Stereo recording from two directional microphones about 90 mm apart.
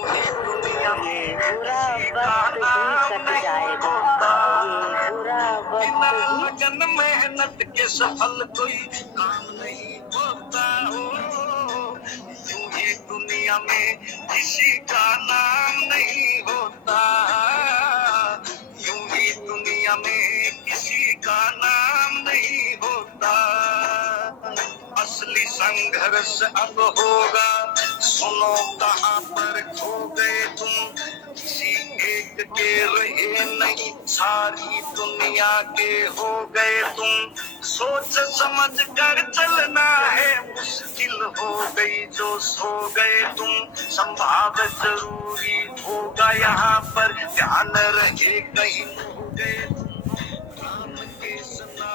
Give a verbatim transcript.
ये बुरा वक्त भी कट जाएगा, ये बुरा वक्त भी। मेहनत के सफल कोई काम नहीं होता हो, ये दुनिया में किसी का नाम नहीं होता, यूं ही दुनिया में किसी का नाम नहीं होता। असली संघर्ष अब होगा, सुनो कहाँ पर खो गए तुम, किसी एक के रहे नहीं, सारी दुनिया के हो गए तुम। सोच समझ कर चलना है, मुश्किल हो गई जो सो गए तुम। संभाव जरूरी होगा यहाँ पर, ध्यान रहे कहीं हो गए तुम।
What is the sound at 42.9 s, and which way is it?
Music, 25° left (ahead or behind).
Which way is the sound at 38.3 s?
40° left (ahead or behind).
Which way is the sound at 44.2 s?
20° left (ahead or behind).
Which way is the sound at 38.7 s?
15° left (ahead or behind).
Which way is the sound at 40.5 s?
10° left (ahead or behind).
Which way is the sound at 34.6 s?
45° left (ahead or behind).